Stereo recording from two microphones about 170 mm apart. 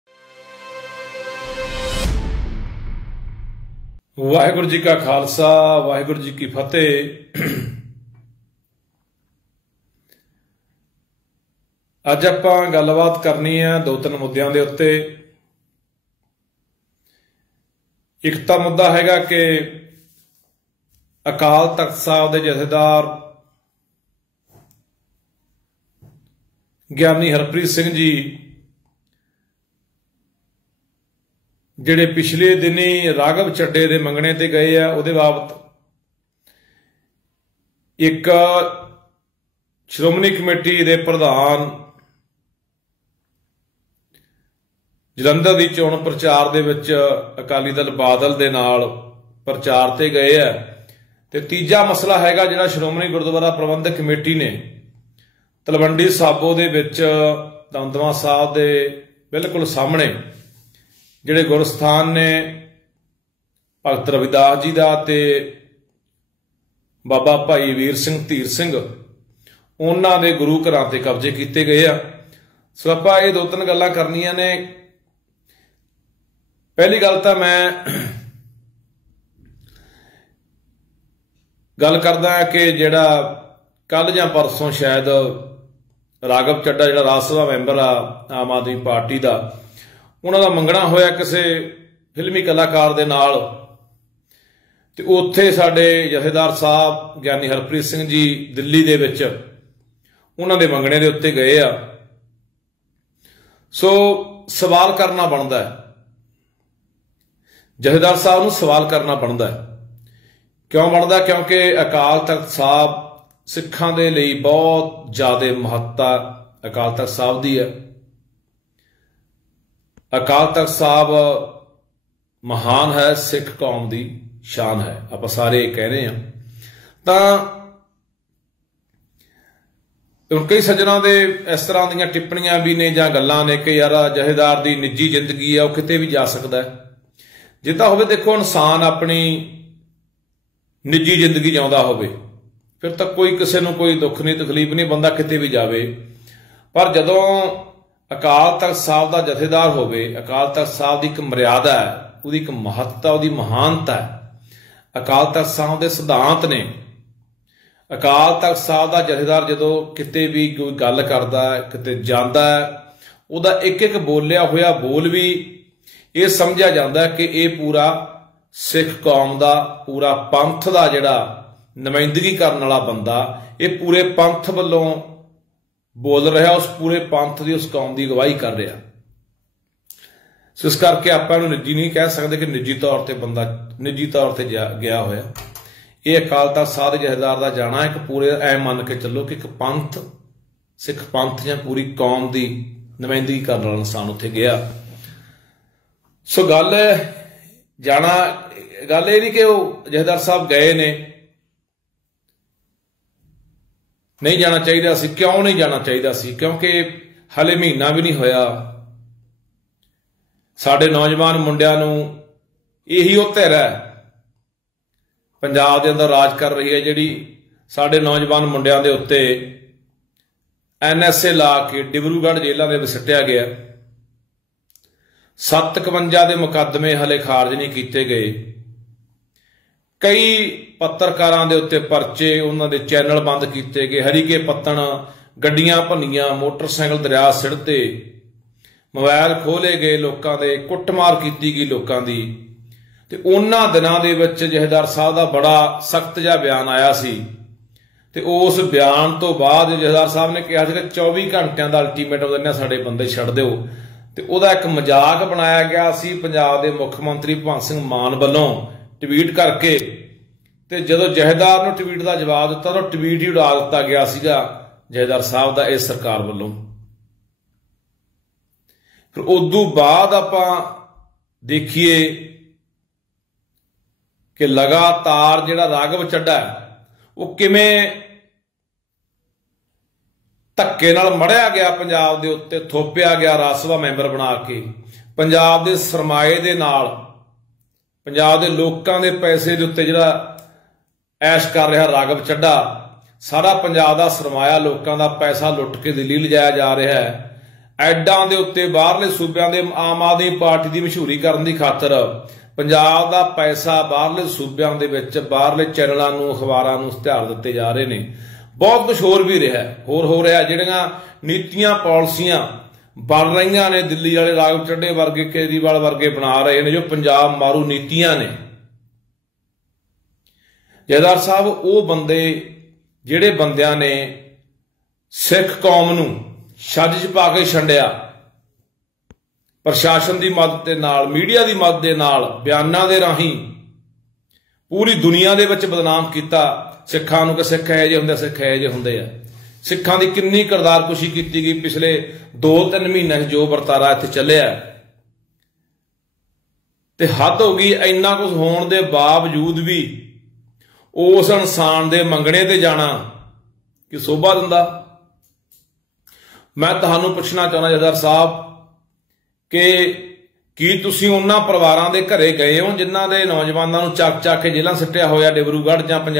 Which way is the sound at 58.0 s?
15° right (ahead or behind).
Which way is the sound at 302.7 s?
15° right (ahead or behind).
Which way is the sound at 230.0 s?
20° right (ahead or behind).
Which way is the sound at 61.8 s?
15° right (ahead or behind).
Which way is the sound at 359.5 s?
15° right (ahead or behind).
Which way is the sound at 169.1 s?
20° right (ahead or behind).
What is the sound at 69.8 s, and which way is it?
A man's voice, 15° right (ahead or behind).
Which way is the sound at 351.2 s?
15° right (ahead or behind).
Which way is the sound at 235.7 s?
20° right (ahead or behind).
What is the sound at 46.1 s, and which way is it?
A man's voice, 15° right (ahead or behind).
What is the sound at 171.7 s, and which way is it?
Speech, 20° right (ahead or behind).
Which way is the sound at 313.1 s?
15° right (ahead or behind).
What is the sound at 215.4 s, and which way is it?
A man's voice, 15° right (ahead or behind).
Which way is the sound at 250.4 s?
20° right (ahead or behind).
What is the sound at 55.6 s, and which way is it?
A man's voice, 15° right (ahead or behind).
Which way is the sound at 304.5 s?
15° right (ahead or behind).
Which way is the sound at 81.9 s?
15° right (ahead or behind).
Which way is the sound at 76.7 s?
15° right (ahead or behind).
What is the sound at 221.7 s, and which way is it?
A man's voice, 15° right (ahead or behind).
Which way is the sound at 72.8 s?
15° right (ahead or behind).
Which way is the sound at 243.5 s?
20° right (ahead or behind).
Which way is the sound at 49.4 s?
20° right (ahead or behind).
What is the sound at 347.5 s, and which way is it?
A man's voice, 15° right (ahead or behind).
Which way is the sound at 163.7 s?
15° right (ahead or behind).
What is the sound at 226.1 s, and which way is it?
A man's voice, 20° right (ahead or behind).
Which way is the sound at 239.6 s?
20° right (ahead or behind).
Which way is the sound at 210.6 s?
15° right (ahead or behind).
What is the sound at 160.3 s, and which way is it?
Speech, 20° right (ahead or behind).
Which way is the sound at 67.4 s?
15° right (ahead or behind).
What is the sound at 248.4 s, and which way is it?
A man's voice, 20° right (ahead or behind).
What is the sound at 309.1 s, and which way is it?
A man's voice, 15° right (ahead or behind).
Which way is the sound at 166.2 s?
20° right (ahead or behind).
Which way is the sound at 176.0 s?
15° right (ahead or behind).